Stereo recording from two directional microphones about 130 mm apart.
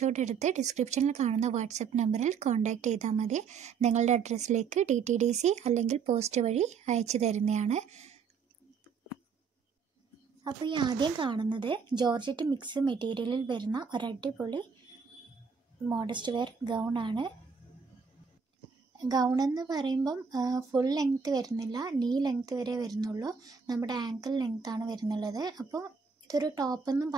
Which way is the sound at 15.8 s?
30° right (ahead or behind).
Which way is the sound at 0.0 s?
65° right (ahead or behind).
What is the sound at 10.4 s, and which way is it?
Speech, 35° right (ahead or behind).